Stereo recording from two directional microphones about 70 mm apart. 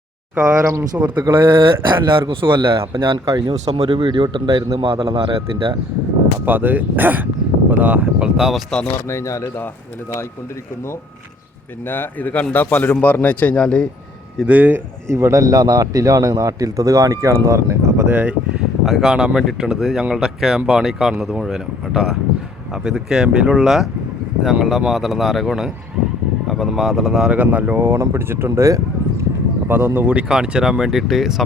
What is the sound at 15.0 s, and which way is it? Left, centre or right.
A man's voice, right.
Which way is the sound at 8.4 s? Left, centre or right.
Centre.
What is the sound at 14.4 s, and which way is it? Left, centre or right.
Speech, right.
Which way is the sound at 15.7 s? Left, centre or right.
Right.